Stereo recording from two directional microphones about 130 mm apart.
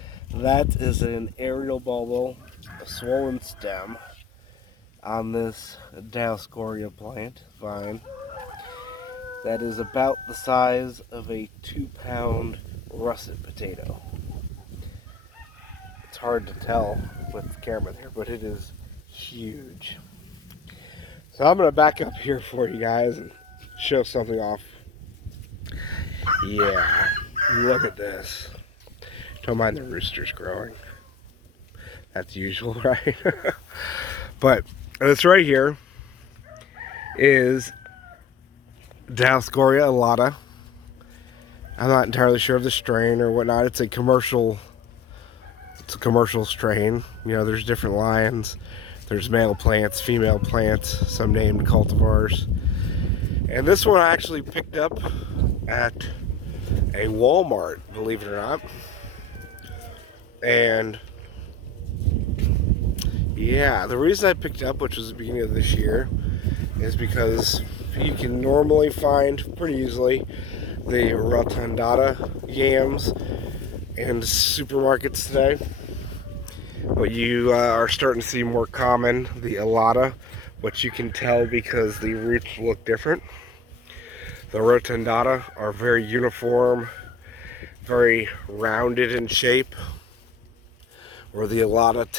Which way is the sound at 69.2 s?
45° left (ahead or behind).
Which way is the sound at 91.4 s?
50° left (ahead or behind).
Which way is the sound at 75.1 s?
65° left (ahead or behind).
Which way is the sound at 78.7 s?
20° right (ahead or behind).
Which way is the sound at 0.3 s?
35° left (ahead or behind).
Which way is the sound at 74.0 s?
45° left (ahead or behind).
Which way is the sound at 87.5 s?
10° right (ahead or behind).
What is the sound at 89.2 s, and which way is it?
Speech, 30° left (ahead or behind).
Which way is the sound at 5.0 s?
30° left (ahead or behind).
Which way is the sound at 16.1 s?
30° left (ahead or behind).